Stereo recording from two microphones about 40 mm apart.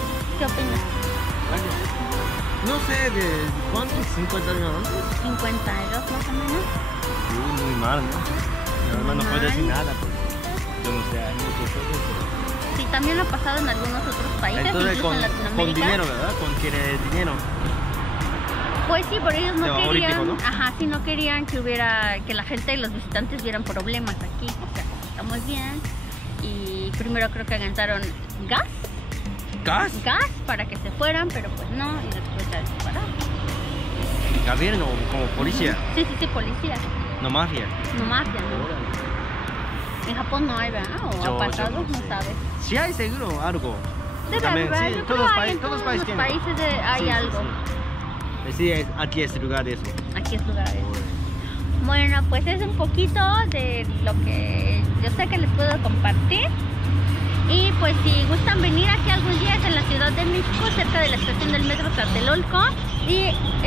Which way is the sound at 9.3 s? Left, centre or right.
Left.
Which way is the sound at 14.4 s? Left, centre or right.
Left.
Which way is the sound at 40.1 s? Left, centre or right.
Left.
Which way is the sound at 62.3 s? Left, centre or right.
Left.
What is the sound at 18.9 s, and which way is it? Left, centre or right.
Speech, left.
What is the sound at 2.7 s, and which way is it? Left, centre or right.
Speech, left.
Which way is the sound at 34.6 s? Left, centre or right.
Left.